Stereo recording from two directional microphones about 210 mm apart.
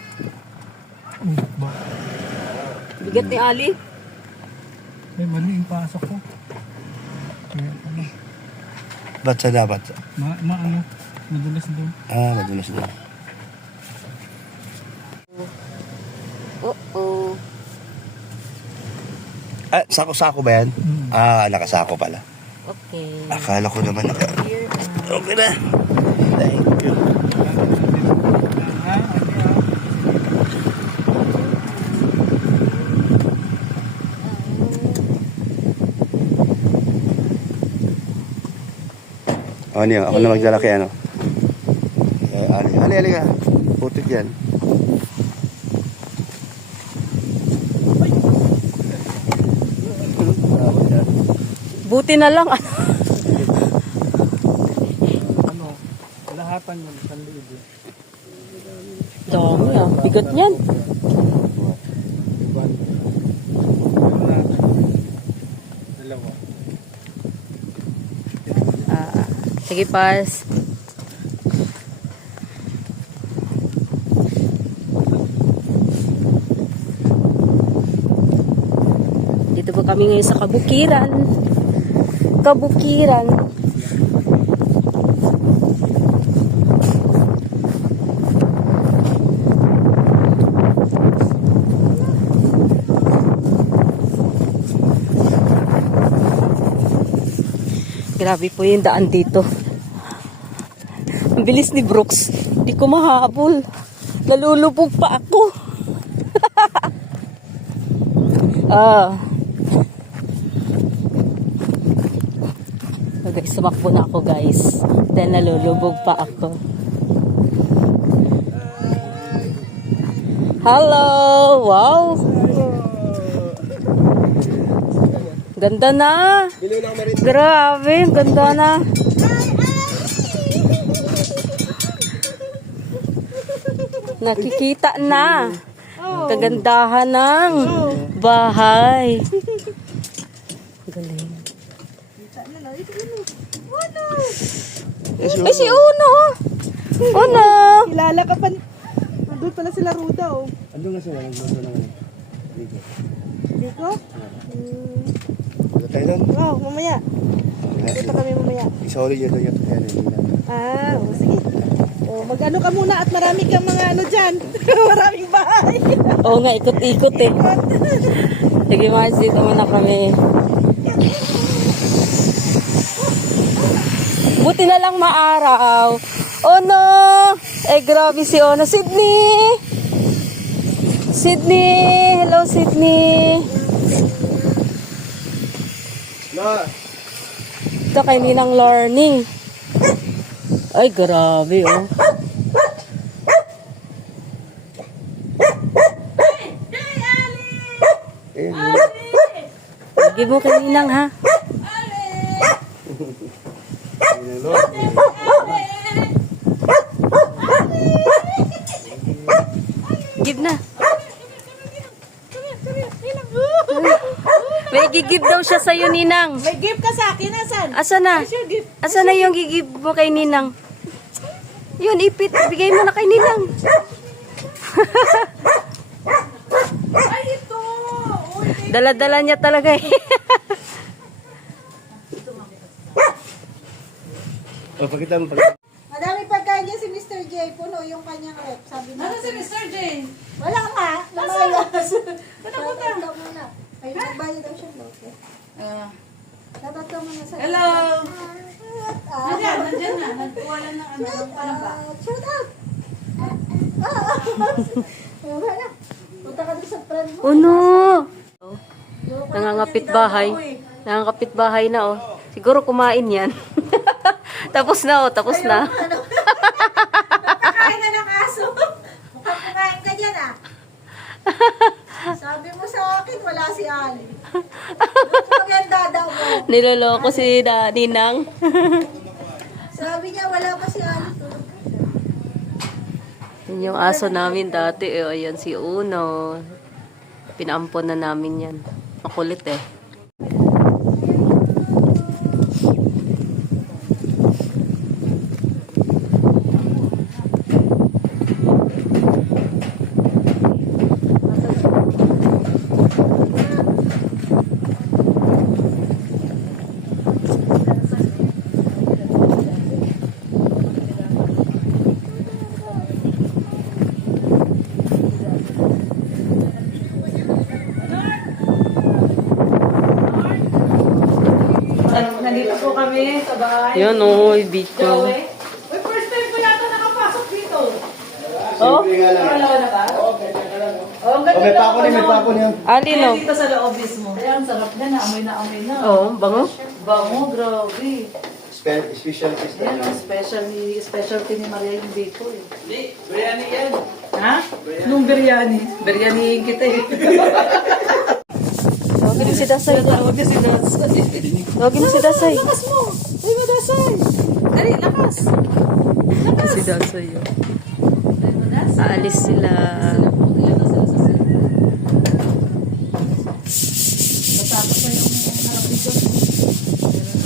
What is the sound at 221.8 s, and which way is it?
A woman's voice, centre (ahead or behind).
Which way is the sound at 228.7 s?
10° left (ahead or behind).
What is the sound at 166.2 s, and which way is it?
Speech, 25° right (ahead or behind).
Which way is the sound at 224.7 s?
10° right (ahead or behind).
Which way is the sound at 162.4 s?
20° right (ahead or behind).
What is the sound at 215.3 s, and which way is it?
A woman's voice, 10° right (ahead or behind).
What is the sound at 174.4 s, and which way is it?
Speech, 15° right (ahead or behind).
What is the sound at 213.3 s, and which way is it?
Dog, centre (ahead or behind).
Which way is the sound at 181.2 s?
15° right (ahead or behind).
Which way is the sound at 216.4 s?
10° right (ahead or behind).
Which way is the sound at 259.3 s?
Centre (ahead or behind).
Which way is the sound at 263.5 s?
10° left (ahead or behind).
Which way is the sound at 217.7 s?
Centre (ahead or behind).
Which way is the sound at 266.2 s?
Centre (ahead or behind).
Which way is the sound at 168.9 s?
15° right (ahead or behind).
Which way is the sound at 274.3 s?
Centre (ahead or behind).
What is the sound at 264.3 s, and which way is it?
A woman's voice, centre (ahead or behind).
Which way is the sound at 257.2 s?
10° right (ahead or behind).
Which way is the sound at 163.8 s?
40° right (ahead or behind).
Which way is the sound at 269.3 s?
5° right (ahead or behind).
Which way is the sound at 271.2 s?
Centre (ahead or behind).